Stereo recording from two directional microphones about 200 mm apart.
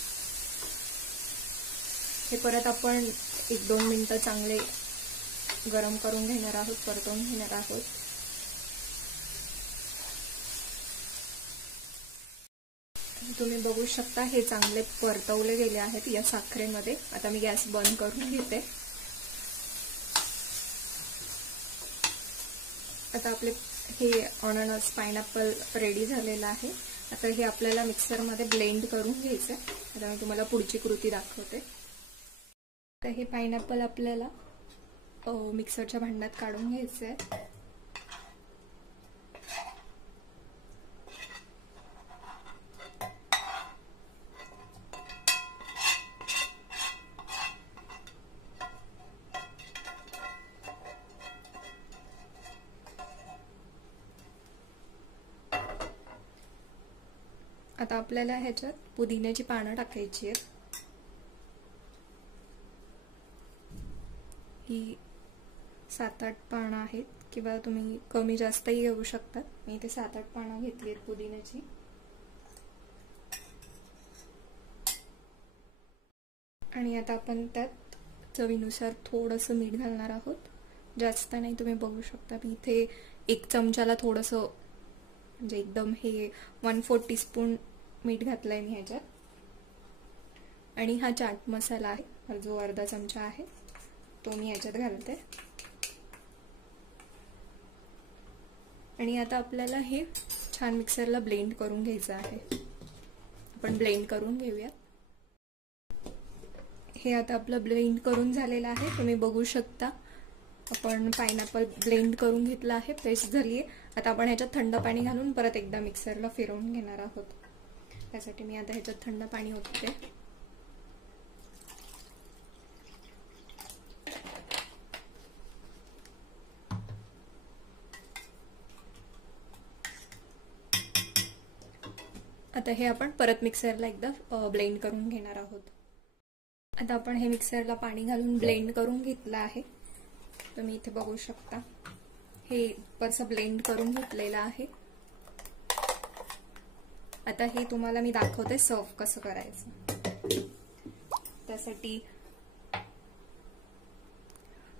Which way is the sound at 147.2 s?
50° right (ahead or behind).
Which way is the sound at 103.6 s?
55° right (ahead or behind).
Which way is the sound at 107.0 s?
50° right (ahead or behind).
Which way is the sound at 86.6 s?
55° right (ahead or behind).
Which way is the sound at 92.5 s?
55° right (ahead or behind).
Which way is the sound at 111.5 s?
55° right (ahead or behind).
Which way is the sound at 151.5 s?
30° right (ahead or behind).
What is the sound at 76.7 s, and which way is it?
Speech, 55° right (ahead or behind).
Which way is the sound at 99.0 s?
50° right (ahead or behind).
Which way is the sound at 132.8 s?
50° right (ahead or behind).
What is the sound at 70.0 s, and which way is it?
Speech, 45° right (ahead or behind).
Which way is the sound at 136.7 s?
50° right (ahead or behind).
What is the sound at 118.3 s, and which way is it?
Speech, 50° right (ahead or behind).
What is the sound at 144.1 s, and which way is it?
Speech, 55° right (ahead or behind).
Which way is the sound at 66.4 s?
55° right (ahead or behind).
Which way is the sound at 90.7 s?
55° right (ahead or behind).